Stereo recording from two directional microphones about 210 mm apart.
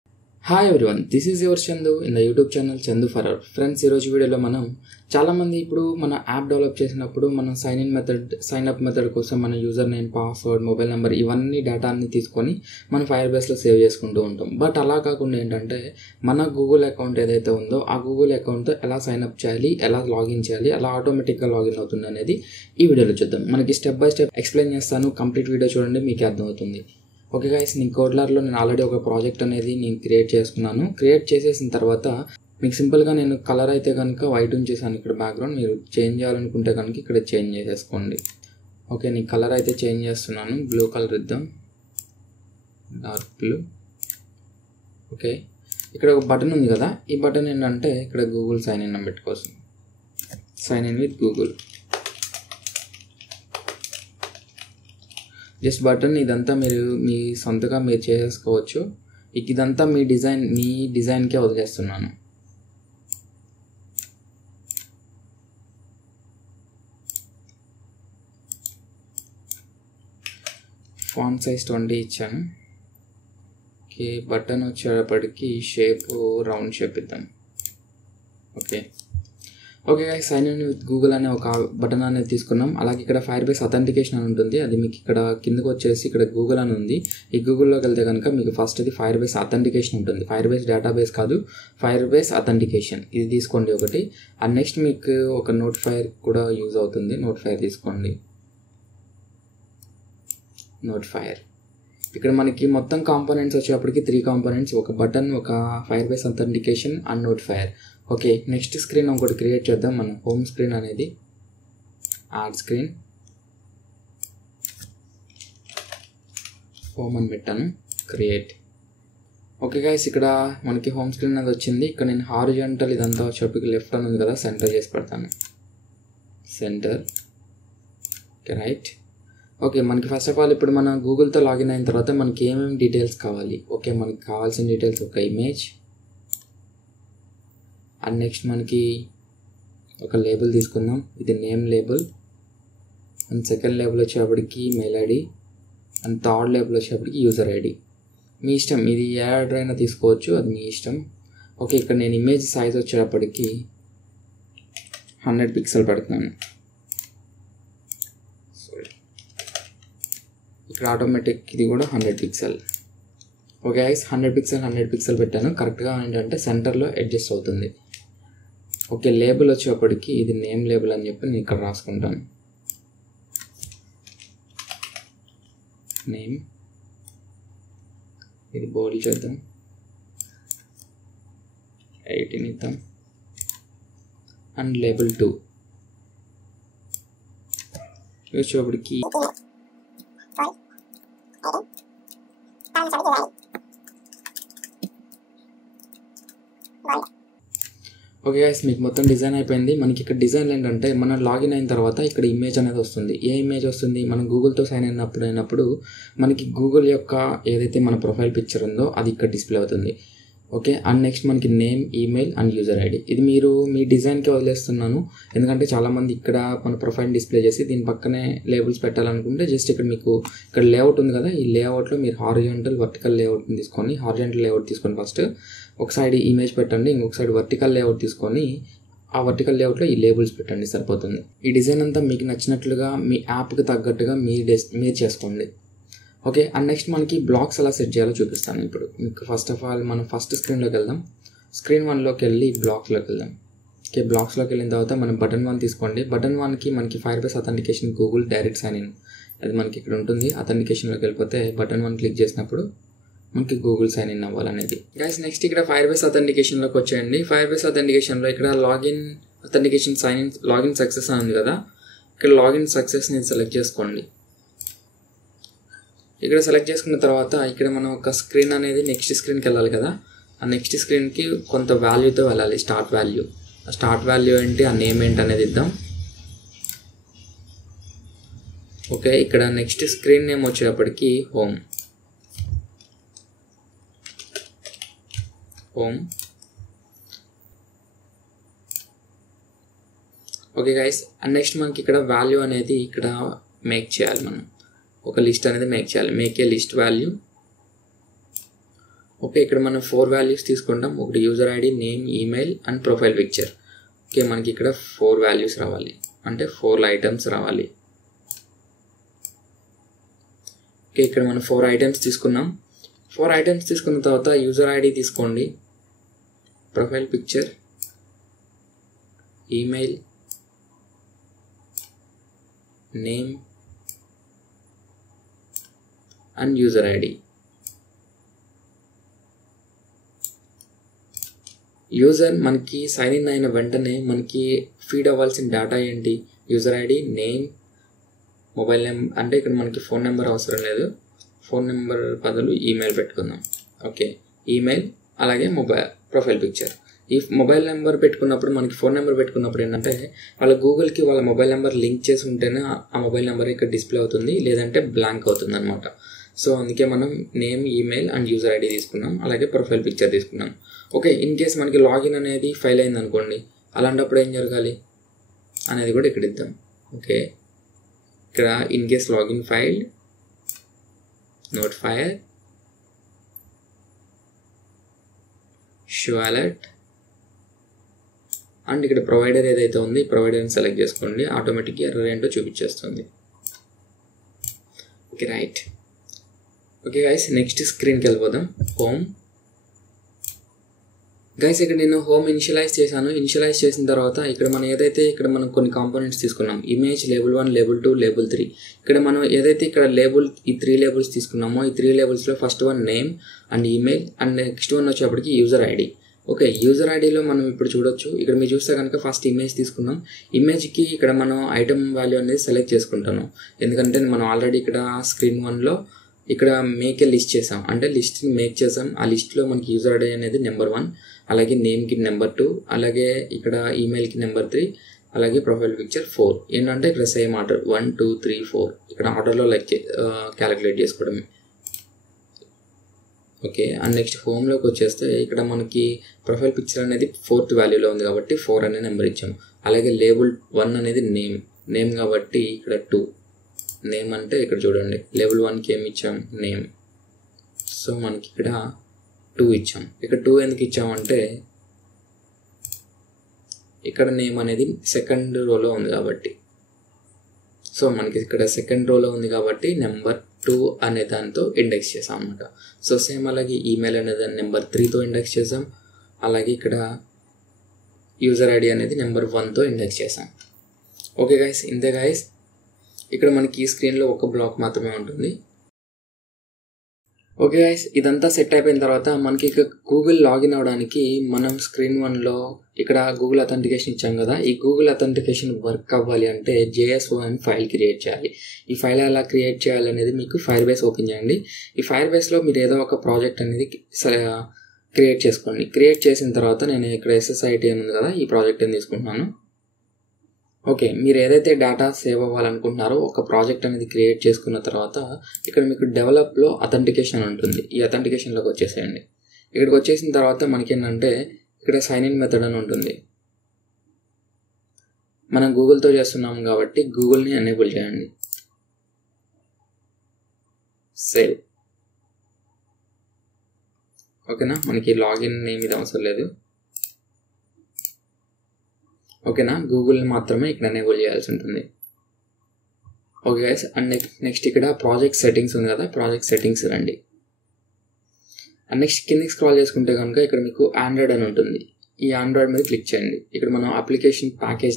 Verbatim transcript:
Hi everyone, this is your Chandu in the YouTube channel Chandu for hour. Friends, ఈరోజు వీడియోలో మనం చాలామంది ఇప్పుడు మన యాప్ డెవలప్ చేసినప్పుడు మనం sign in method sign up method కోసం మన user name, password, mobile number ఇవన్నీ డేటాని తీసుకొని మనం ఫైర్ బేస్లో సేవ్ చేసుకుంటూ ఉంటాం. బట్ అలా కాకుండా ఏంటంటే మన గూగుల్ అకౌంట్ ఏదైతే ఉందో ఆ గూగుల్ అకౌంట్తో ఎలా సైన్ అప్ చేయాలి, ఎలా లాగిన్ చేయాలి, అలా ఆటోమేటిక్గా లాగిన్ అవుతుంది అనేది ఈ వీడియోలో చూద్దాం. మనకి స్టెప్ బై స్టెప్ ఎక్స్ప్లెయిన్ చేస్తాను. కంప్లీట్ వీడియో చూడండి, మీకు అర్థమవుతుంది. ఓకే గైస్, నేను కోడ్లర్లో నేను ఆల్రెడీ ఒక ప్రాజెక్ట్ అనేది నేను క్రియేట్ చేసుకున్నాను. క్రియేట్ చేసేసిన తర్వాత మీకు సింపుల్గా నేను కలర్ అయితే కనుక వైట్ ఉంచేసాను. ఇక్కడ బ్యాక్గ్రౌండ్ మీరు చేంజ్ చేయాలనుకుంటే కనుక ఇక్కడ చేంజ్ చేసేసుకోండి. ఓకే, నేను కలర్ అయితే చేంజ్ చేస్తున్నాను. బ్లూ కలర్ ఇద్దాం, డార్క్ బ్లూ. ఓకే, ఇక్కడ ఒక బటన్ ఉంది కదా, ఈ బటన్ ఏంటంటే ఇక్కడ Google sign in పెట్టుకోసం, sign in with Google. Just button ఇదంతా మీరు మీ సొంతగా మీరు చేసేసుకోవచ్చు. ఇదంతా మీ డిజైన్ మీ డిజైన్కే వదిలేస్తున్నాను. ఫాంట్ సైజ్ ట్వంటీ ఇచ్చాను. ఓకే, బటన్ వచ్చేటప్పటికి షేప్ రౌండ్ షేప్ ఇద్దాం. Okay okay guys, sign in with Google అనే ఒక బటన్ అనేది తీసుకున్నాం. అలాగే ఇక్కడ ఫైర్ బేస్ అథెంటికేషన్ అని ఉంటుంది. అది మీకు ఇక్కడ కిందకు వచ్చేసి ఇక్కడ గూగుల్ అని ఉంది. ఈ గూగుల్లోకి వెళ్తే కనుక మీకు ఫస్ట్ ఇది ఫైర్ బేస్ అథెంటికేషన్ ఉంటుంది. ఫైర్ బేస్ డేటాబేస్ కాదు, ఫైర్ బేస్ అథెంటికేషన్. ఇది తీసుకోండి ఒకటి. అండ్ నెక్స్ట్ మీకు ఒక నోటిఫైర్ కూడా యూజ్ అవుతుంది. నోటిఫైర్ తీసుకోండి. నోటిఫైర్ ఇక్కడ మనకి మొత్తం కాంపోనెంట్స్ వచ్చేటప్పటికి త్రీ కాంపోనెంట్స్, ఒక బటన్, ఒక fire base authentication and నోటిఫైర్. Okay, next screen ఒకటి క్రియేట్ చేద్దాం. మనం హోమ్ స్క్రీన్ అనేది యాడ్ స్క్రీన్ హోమ్ అని పెట్టాను, క్రియేట్. ఓకే గైస్, ఇక్కడ మనకి హోమ్ స్క్రీన్ అనేది వచ్చింది. ఇక్కడ నేను హారిజాంటల్ ఇదంతా వచ్చేటప్పటికి లెఫ్ట్ అని ఉంది కదా, సెంటర్ చేసి పెడతాను. సెంటర్. Okay, right. ఓకే, మనకి ఫస్ట్ ఆఫ్ ఆల్ ఇప్పుడు మన గూగుల్తో లాగిన్ అయిన తర్వాత మనకి ఏమేమి డీటెయిల్స్ కావాలి. ఓకే, మనకి కావాల్సిన డీటెయిల్స్ ఒక ఇమేజ్, అండ్ నెక్స్ట్ మనకి ఒక లేబుల్ తీసుకుందాం. ఇది name label. And second label వచ్చేటప్పటికి mail ID, and third label వచ్చేటప్పటికి యూజర్ ఐడి. మీ ఇష్టం, ఇది ఏ ఆర్డర్ అయినా తీసుకోవచ్చు, అది మీ ఇష్టం. ఓకే, ఇక్కడ నేను ఇమేజ్ సైజ్ వచ్చేటప్పటికి హండ్రెడ్ పిక్సెల్ పెడుతున్నాను. సారీ, ఇక్కడ ఆటోమేటిక్ ఇది కూడా hundred pixel. Okay guys, hundred pixel hundred pixel పెట్టాను. కరెక్ట్గా ఏంటంటే సెంటర్లో అడ్జస్ట్ అవుతుంది. ఓకే, లేబుల్ వచ్చేటప్పటికి ఇది నేమ్ లేబుల్ అని చెప్పి నేను ఇక్కడ రాసుకుంటాను. నేమ్, ఇది బోల్డ్ చేద్దాం, ఎయిటీన్ ఇద్దాం. అండ్ లేబుల్ టూ వచ్చేటప్పటికి ఓకే గైస్, మీకు మొత్తం డిజైన్ అయిపోయింది. మనకి ఇక్కడ డిజైన్ ఏంటంటే మనం లాగిన్ అయిన తర్వాత ఇక్కడ ఇమేజ్ అనేది వస్తుంది. ఏ ఇమేజ్ వస్తుంది? మనం గూగుల్తో సైన్ అయినప్పుడు అయినప్పుడు మనకి గూగుల్ యొక్క ఏదైతే మన ప్రొఫైల్ పిక్చర్ ఉందో అది ఇక్కడ డిస్ప్లే అవుతుంది. ఓకే, అండ్ నెక్స్ట్ మనకి name, email and user ID. ఇది మీరు మీ డిజైన్కి వదిలేస్తున్నాను, ఎందుకంటే చాలామంది ఇక్కడ మన ప్రొఫైల్ డిస్ప్లే చేసి దీని పక్కనే లేబుల్స్ పెట్టాలనుకుంటే జస్ట్ ఇక్కడ మీకు ఇక్కడ లేఅవుట్ ఉంది కదా, ఈ లేఅవుట్లో మీరు హారిజాంటల్, వర్టికల్ లేఅవుట్ని తీసుకొని హారిజాంటల్ లేఅవుట్ తీసుకొని ఫస్ట్ ఒక సైడ్ ఇమేజ్ పెట్టండి, ఇంకొక సైడ్ వర్టికల్ లేఅవుట్ తీసుకొని ఆ వర్టికల్ లేఅవుట్లో ఈ లేబుల్స్ పెట్టండి, సరిపోతుంది. ఈ డిజైన్ అంతా మీకు నచ్చినట్లుగా మీ యాప్కి తగ్గట్టుగా మీ మీరు చేసుకోండి. ఓకే, అండ్ నెక్స్ట్ మనకి బ్లాక్స్ ఎలా సెట్ చేయాలో చూపిస్తాను ఇప్పుడు మీకు. ఫస్ట్ ఆఫ్ ఆల్ మనం ఫస్ట్ స్క్రీన్లోకి వెళ్దాం. స్క్రీన్ వన్లోకి వెళ్ళి బ్లాక్స్లోకి వెళ్దాం. ఓకే, బ్లాక్స్లోకి వెళ్ళిన తర్వాత మనం బటన్ వన్ తీసుకోండి. బటన్ వన్కి మనకి fire base authentication Google direct sign in అది మనకి ఇక్కడ ఉంటుంది. అథెంటికేషన్లోకి వెళ్ళిపోతే బటన్ వన్ క్లిక్ చేసినప్పుడు మనకి Google sign in అవ్వాలనేది. Guys, next ఇక్కడ ఫైర్ బేస్ అథెంటికేషన్లోకి వచ్చేయండి. ఫైర్ బేస్ అథెంటికేషన్లో ఇక్కడ login authentication sign in login success అని ఉంది కదా, ఇక్కడ లాగిన్ సక్సెస్ని సెలెక్ట్ చేసుకోండి. ఇక్కడ సెలెక్ట్ చేసుకున్న తర్వాత ఇక్కడ మనం ఒక స్క్రీన్ అనేది నెక్స్ట్ స్క్రీన్కి వెళ్ళాలి కదా, ఆ నెక్స్ట్ స్క్రీన్కి కొంత వాల్యూతో వెళ్ళాలి. స్టార్ట్ వాల్యూ, ఆ స్టార్ట్ వాల్యూ ఏంటి, ఆ నేమ్ ఏంటి అనేది ఇద్దాం. ఓకే, ఇక్కడ నెక్స్ట్ స్క్రీన్ నేమ్ వచ్చేటప్పటికి home home okay guys, and next మనకి ఇక్కడ వాల్యూ అనేది ఇక్కడ మేక్ చేయాలి. మనం ఒక లిస్ట్ అనేది మేక్ చేయాలి. Make a list value. Okay, ఇక్కడ మనం ఫోర్ వాల్యూస్ తీసుకుంటాం. ఒకటి user ID, name, email and profile picture. Okay, మనకి ఇక్కడ ఫోర్ వాల్యూస్ రావాలి, అంటే ఫోర్ ఐటమ్స్ రావాలి. ఓకే, ఇక్కడ మనం ఫోర్ ఐటమ్స్ తీసుకున్నాం. ఫోర్ ఐటమ్స్ తీసుకున్న తర్వాత యూజర్ ఐడి తీసుకోండి, profile picture, email, name and user ID. User మనకి సైన్ ఇన్ అయిన వెంటనే మనకి ఫీడ్ అవ్వాల్సిన డేటా ఏంటి? User ID, name, mobile number. అంటే ఇక్కడ మనకి ఫోన్ నెంబర్ అవసరం లేదు, ఫోన్ నెంబర్ బదులు ఈమెయిల్ పెట్టుకుందాం. ఓకే, ఈమెయిల్ అలాగే మొబైల్ ప్రొఫైల్ పిక్చర్. ఈ మొబైల్ నెంబర్ పెట్టుకున్నప్పుడు మనకి ఫోన్ నెంబర్ పెట్టుకున్నప్పుడు ఏంటంటే వాళ్ళ గూగుల్కి వాళ్ళ మొబైల్ నెంబర్ లింక్ చేసి ఉంటేనే ఆ మొబైల్ నెంబర్ ఇక్కడ డిస్ప్లే అవుతుంది, లేదంటే బ్లాంక్ అవుతుంది అనమాట. సో అందుకే మనం name, email and user ID తీసుకున్నాం, అలాగే ప్రొఫైల్ పిక్చర్ తీసుకున్నాం. ఓకే, ఇన్ కేస్ మనకి లాగిన్ అనేది ఫెయిల్ అయింది అనుకోండి, అలాంటప్పుడు ఏం జరగాలి అనేది కూడా ఇక్కడ ఇద్దాం. ఓకే, ఇక్కడ in case login filed, నోటిఫైయర్, show alert and ఇక్కడ ప్రొవైడర్ ఏదైతే ఉంది ప్రొవైడర్ని సెలెక్ట్ చేసుకోండి. ఆటోమేటిక్గా ఎర్రర్ ఏంటో చూపించేస్తుంది. Okay right. Okay guys, next స్క్రీన్కి వెళ్ళిపోదాం. హోమ్. గైస్, ఇక్కడ నేను హోమ్ ఇనిషియలైజ్ చేశాను. ఇనిషియలైజ్ చేసిన తర్వాత ఇక్కడ మనం ఏదైతే ఇక్కడ మనం కొన్ని కాంపోనెంట్స్ తీసుకున్నాం, image, label one, label two, label three. ఇక్కడ మనం ఏదైతే ఇక్కడ లేబుల్ ఈ త్రీ లేబుల్స్ తీసుకున్నామో ఈ three లేబుల్స్లో first one name and email and next one వచ్చేప్పటికి యూజర్ ఐడి. ఓకే, యూజర్ ఐడిలో మనం ఇప్పుడు చూడొచ్చు. ఇక్కడ మీరు చూస్తే కనుక ఫస్ట్ ఇమేజ్ తీసుకున్నాం. ఇమేజ్కి ఇక్కడ మనం ఐటమ్ వాల్యూ అనేది సెలెక్ట్ చేసుకుంటాను, ఎందుకంటే మనం ఆల్రెడీ ఇక్కడ స్క్రీన్ వన్లో ఇక్కడ మేక్ ఏ లిస్ట్ చేసాం, అంటే లిస్ట్ని మేక్ చేసాం. ఆ లిస్ట్లో మనకి యూజర్ ఐడి అనేది నెంబర్ వన్, అలాగే నేమ్కి నెంబర్ టూ, అలాగే ఇక్కడ ఈమెయిల్కి నెంబర్ త్రీ, అలాగే ప్రొఫైల్ పిక్చర్ ఫోర్. ఏంటంటే ఇక్కడ same order one two three four ఇక్కడ ఆర్డర్లో లైక్ క్యాలిక్యులేట్ చేసుకోవడమే. ఓకే, అండ్ నెక్స్ట్ హోమ్లోకి వచ్చేస్తే ఇక్కడ మనకి ప్రొఫైల్ పిక్చర్ అనేది ఫోర్త్ వాల్యూలో ఉంది కాబట్టి ఫోర్ అనే నెంబర్ ఇచ్చాం. అలాగే లేబుల్ వన్ అనేది నేమ్ నేమ్ కాబట్టి ఇక్కడ టూ. నేమ్ అంటే ఇక్కడ చూడండి లేబుల్ వన్కి ఏమి ఇచ్చాం? నేమ్. సో మనకి ఇక్కడ టూ ఇచ్చాం. ఇక్కడ టూ ఎందుకు ఇచ్చామంటే ఇక్కడ నేమ్ అనేది సెకండ్ రోలో ఉంది కాబట్టి, సో మనకి ఇక్కడ సెకండ్ రోలో ఉంది కాబట్టి నెంబర్ టూ అనే దాంతో ఇండెక్స్ చేసాం అనమాట. సో సేమ్ అలాగే ఈమెయిల్ అనేది నెంబర్ త్రీతో ఇండెక్స్ చేసాం, అలాగే ఇక్కడ యూజర్ ఐడి అనేది నెంబర్ వన్తో ఇండెక్స్ చేసాం. ఓకే గైస్, ఇంతే గైస్. ఇక్కడ మనకి ఈ స్క్రీన్లో ఒక బ్లాక్ మాత్రమే ఉంటుంది. ఓకే గైస్, ఇదంతా సెట్ అయిపోయిన తర్వాత మనకి ఇక గూగుల్ లాగిన్ అవ్వడానికి మనం స్క్రీన్ వన్లో ఇక్కడ గూగుల్ అథెంటికేషన్ ఇచ్చాం కదా, ఈ గూగుల్ అథెంటికేషన్ వర్క్ అవ్వాలి అంటే జేఎస్ఓఎన్ ఫైల్ క్రియేట్ చేయాలి. ఈ ఫైల్ ఎలా క్రియేట్ చేయాలనేది మీకు ఫైర్ బేస్ ఓపెన్ చేయండి. ఈ ఫైర్ బేస్లో మీరు ఏదో ఒక ప్రాజెక్ట్ అనేది క్రియేట్ చేసుకోండి. క్రియేట్ చేసిన తర్వాత నేను ఇక్కడ ఎస్ఎస్ఐటీ అని ఉంది కదా, ఈ ప్రాజెక్ట్ అని తీసుకుంటున్నాను. ఓకే, మీరు ఏదైతే డేటా సేవ్ అవ్వాలనుకుంటున్నారో ఒక ప్రాజెక్ట్ అనేది క్రియేట్ చేసుకున్న తర్వాత ఇక్కడ మీకు డెవలప్లో అథెంటికేషన్ ఉంటుంది. ఈ అథెంటికేషన్లోకి వచ్చేసేయండి. ఇక్కడికి వచ్చేసిన తర్వాత మనకి ఏంటంటే ఇక్కడ సైన్ ఇన్ మెథడ్ అని ఉంటుంది. మనం గూగుల్తో చేస్తున్నాం కాబట్టి గూగుల్ని ఎనేబుల్ చేయండి. సేవ్. ఓకేనా, మనకి లాగిన్ ఏమి అవసరం లేదు. ఓకేనా, గూగుల్ని మాత్రమే ఇక్కడ ఎనేబుల్ చేయాల్సి ఉంటుంది. Okay guys, and next next ఇక్కడ ప్రాజెక్ట్ సెట్టింగ్స్ ఉంది కదా, ప్రాజెక్ట్ సెట్టింగ్స్ రండి. అండ్ నెక్స్ట్ కిందకి స్క్రాల్ చేసుకుంటే కనుక ఇక్కడ మీకు ఆండ్రాయిడ్ అని ఉంటుంది. ఈ ఆండ్రాయిడ్ మీద క్లిక్ చేయండి. ఇక్కడ మనం అప్లికేషన్ ప్యాకేజ్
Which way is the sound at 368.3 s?
50° left (ahead or behind).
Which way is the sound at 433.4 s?
55° left (ahead or behind).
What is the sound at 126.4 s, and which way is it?
Speech, 25° left (ahead or behind).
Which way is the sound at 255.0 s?
55° left (ahead or behind).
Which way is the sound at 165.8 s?
30° left (ahead or behind).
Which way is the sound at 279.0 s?
50° left (ahead or behind).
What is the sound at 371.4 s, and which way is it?
Speech, 55° left (ahead or behind).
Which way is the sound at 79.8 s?
25° left (ahead or behind).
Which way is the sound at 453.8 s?
50° left (ahead or behind).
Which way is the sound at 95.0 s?
25° left (ahead or behind).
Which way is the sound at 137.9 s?
25° left (ahead or behind).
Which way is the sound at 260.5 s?
55° left (ahead or behind).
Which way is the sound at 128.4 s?
25° left (ahead or behind).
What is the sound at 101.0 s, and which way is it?
Speech, 25° left (ahead or behind).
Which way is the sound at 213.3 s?
25° left (ahead or behind).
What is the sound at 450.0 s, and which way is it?
A man's voice, 50° left (ahead or behind).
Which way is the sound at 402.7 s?
50° left (ahead or behind).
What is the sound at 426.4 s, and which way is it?
Speech, 50° left (ahead or behind).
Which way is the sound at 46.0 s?
30° left (ahead or behind).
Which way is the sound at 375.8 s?
55° left (ahead or behind).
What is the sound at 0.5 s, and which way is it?
Speech, 30° left (ahead or behind).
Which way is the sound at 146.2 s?
25° left (ahead or behind).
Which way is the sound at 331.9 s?
55° left (ahead or behind).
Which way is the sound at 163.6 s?
30° left (ahead or behind).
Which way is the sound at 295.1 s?
55° left (ahead or behind).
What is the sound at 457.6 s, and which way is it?
A man's voice, 55° left (ahead or behind).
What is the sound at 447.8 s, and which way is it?
Speech, 50° left (ahead or behind).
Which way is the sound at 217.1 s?
25° left (ahead or behind).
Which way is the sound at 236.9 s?
25° left (ahead or behind).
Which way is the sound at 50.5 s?
30° left (ahead or behind).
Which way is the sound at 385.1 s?
55° left (ahead or behind).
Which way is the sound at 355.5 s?
55° left (ahead or behind).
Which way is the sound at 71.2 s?
30° left (ahead or behind).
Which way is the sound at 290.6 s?
55° left (ahead or behind).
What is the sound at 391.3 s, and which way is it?
Speech, 50° left (ahead or behind).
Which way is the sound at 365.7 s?
50° left (ahead or behind).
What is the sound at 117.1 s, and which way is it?
Speech, 25° left (ahead or behind).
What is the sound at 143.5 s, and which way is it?
Speech, 25° left (ahead or behind).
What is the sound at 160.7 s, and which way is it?
Speech, 30° left (ahead or behind).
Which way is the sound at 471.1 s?
50° left (ahead or behind).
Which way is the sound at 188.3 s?
25° left (ahead or behind).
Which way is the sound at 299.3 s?
50° left (ahead or behind).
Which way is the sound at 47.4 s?
30° left (ahead or behind).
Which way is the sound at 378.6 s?
55° left (ahead or behind).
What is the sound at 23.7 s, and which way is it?
Speech, 25° left (ahead or behind).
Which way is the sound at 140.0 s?
25° left (ahead or behind).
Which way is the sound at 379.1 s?
50° left (ahead or behind).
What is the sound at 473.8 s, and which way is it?
Speech, 50° left (ahead or behind).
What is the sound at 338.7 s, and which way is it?
Speech, 50° left (ahead or behind).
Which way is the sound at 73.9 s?
30° left (ahead or behind).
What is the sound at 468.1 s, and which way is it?
A man's voice, 55° left (ahead or behind).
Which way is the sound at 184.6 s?
30° left (ahead or behind).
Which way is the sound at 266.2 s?
55° left (ahead or behind).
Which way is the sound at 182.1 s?
30° left (ahead or behind).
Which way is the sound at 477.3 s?
50° left (ahead or behind).